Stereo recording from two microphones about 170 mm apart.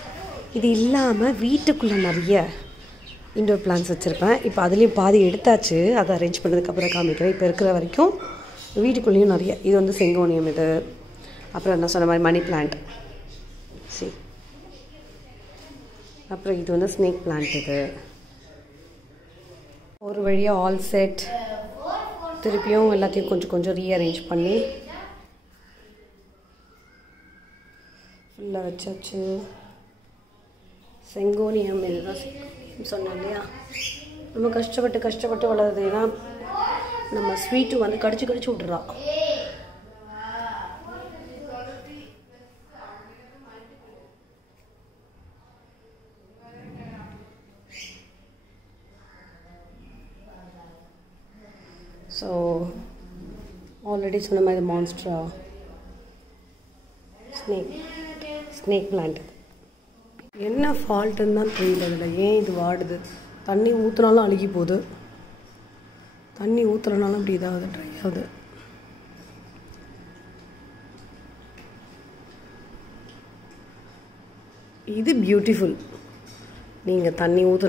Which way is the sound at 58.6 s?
10° right (ahead or behind).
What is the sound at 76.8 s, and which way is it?
Speech, 15° left (ahead or behind).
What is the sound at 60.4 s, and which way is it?
A woman's voice, 10° left (ahead or behind).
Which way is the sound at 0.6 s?
10° left (ahead or behind).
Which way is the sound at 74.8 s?
15° left (ahead or behind).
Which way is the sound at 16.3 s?
10° left (ahead or behind).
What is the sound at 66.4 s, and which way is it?
A woman's voice, 20° left (ahead or behind).